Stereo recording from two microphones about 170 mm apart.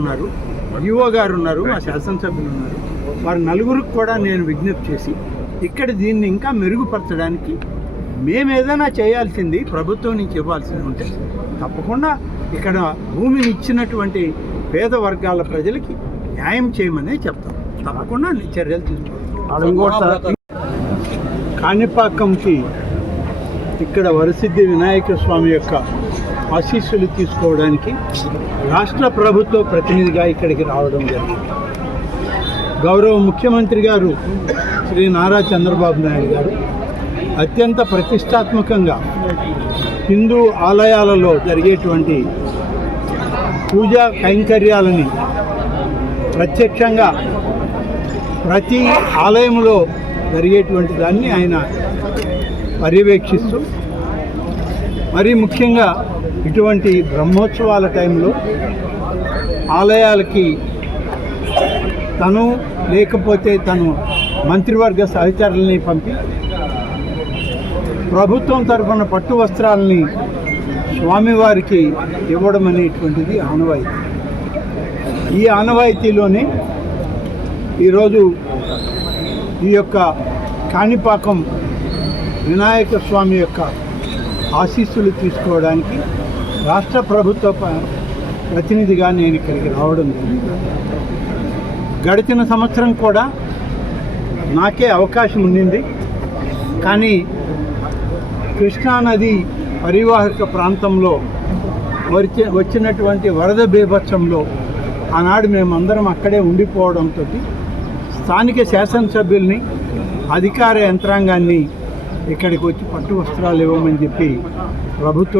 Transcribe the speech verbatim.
ఉన్నారు, యువ గారు ఉన్నారు, మా శాసనసభ్యులు ఉన్నారు. వారి నలుగురికి కూడా నేను విజ్ఞప్తి చేసి ఇక్కడ దీన్ని ఇంకా మెరుగుపరచడానికి మేము ఏదైనా చేయాల్సింది ప్రభుత్వం నుంచి ఇవ్వాల్సింది ఉంటే తప్పకుండా ఇక్కడ భూమిని ఇచ్చినటువంటి పేద వర్గాల ప్రజలకి న్యాయం చేయమనే చెప్తాం. తప్పకుండా చర్యలు తీసుకుంటాం. కాణిపాకంకి ఇక్కడ వరసిద్ధి వినాయక స్వామి యొక్క ఆశీస్సులు తీసుకోవడానికి రాష్ట్ర ప్రభుత్వ ప్రతినిధిగా ఇక్కడికి రావడం జరిగింది. గౌరవ ముఖ్యమంత్రి గారు శ్రీ నారా చంద్రబాబు నాయుడు గారు అత్యంత ప్రతిష్టాత్మకంగా హిందూ ఆలయాలలో జరిగేటువంటి పూజా కైంకర్యాలని ప్రత్యక్షంగా ప్రతి ఆలయంలో జరిగేటువంటి దాన్ని ఆయన పర్యవేక్షిస్తూ మరీ ముఖ్యంగా ఇటువంటి బ్రహ్మోత్సవాల టైంలో ఆలయాలకి తను లేకపోతే తను మంత్రివర్గ సహచరులని పంపి ప్రభుత్వం తరఫున పట్టు వస్త్రాలని స్వామివారికి ఇవ్వడం అనేటువంటిది ఆనవాయితీ. ఈ ఆనవాయితీలోనే ఈరోజు ఈ యొక్క కాణిపాకం వినాయక స్వామి యొక్క ఆశీస్సులు తీసుకోవడానికి రాష్ట్ర ప్రభుత్వ ప్రతినిధిగా నేను ఇక్కడికి రావడం జరిగింది. గడిచిన సంవత్సరం కూడా నాకే అవకాశం ఉండింది, కానీ కృష్ణానది పరివాహక ప్రాంతంలో వచ్చి వచ్చినటువంటి వరద బీభత్సంలో ఆనాడు మేమందరం అక్కడే ఉండిపోవడంతో స్థానిక శాసనసభ్యుల్ని అధికార యంత్రాంగాన్ని ఇక్కడికి వచ్చి పట్టు వస్త్రాలు ఇవ్వమని చెప్పి ప్రభుత్వం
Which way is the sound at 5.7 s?
10° right (ahead or behind).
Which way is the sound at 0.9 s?
5° right (ahead or behind).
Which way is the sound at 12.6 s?
5° right (ahead or behind).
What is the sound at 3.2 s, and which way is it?
Speech, 10° right (ahead or behind).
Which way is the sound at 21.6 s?
10° left (ahead or behind).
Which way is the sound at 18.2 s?
Centre (ahead or behind).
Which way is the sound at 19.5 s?
30° right (ahead or behind).